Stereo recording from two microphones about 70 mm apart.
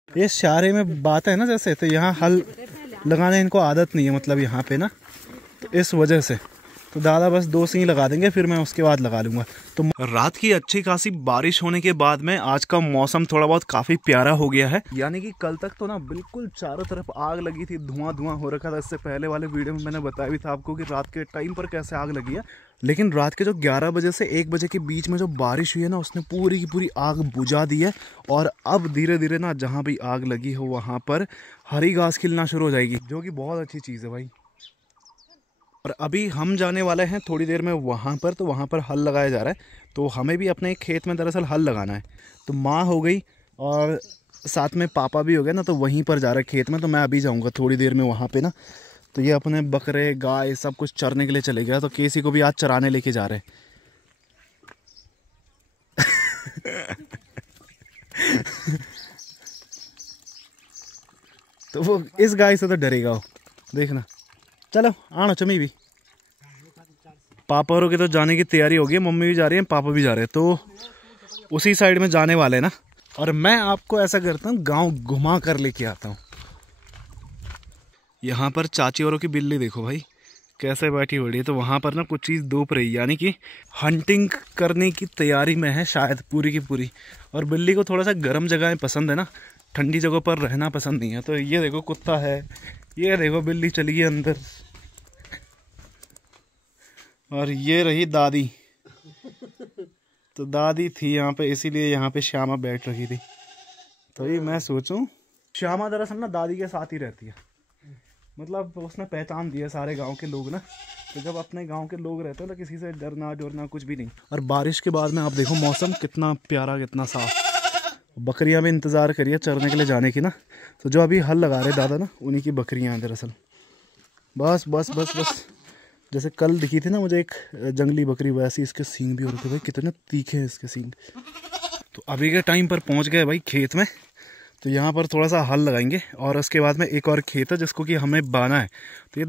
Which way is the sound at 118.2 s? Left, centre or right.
Left.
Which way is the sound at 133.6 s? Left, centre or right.
Left.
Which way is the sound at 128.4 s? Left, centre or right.
Left.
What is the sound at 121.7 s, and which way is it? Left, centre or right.
Speech, left.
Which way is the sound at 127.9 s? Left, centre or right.
Left.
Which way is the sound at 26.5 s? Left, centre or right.
Left.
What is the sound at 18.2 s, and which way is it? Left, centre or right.
Speech, left.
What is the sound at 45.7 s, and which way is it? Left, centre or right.
Speech, left.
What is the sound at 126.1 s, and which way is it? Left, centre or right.
Speech, left.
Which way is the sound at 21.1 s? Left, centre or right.
Left.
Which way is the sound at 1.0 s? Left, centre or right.
Right.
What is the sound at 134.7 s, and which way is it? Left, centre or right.
Speech, left.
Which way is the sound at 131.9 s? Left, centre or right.
Left.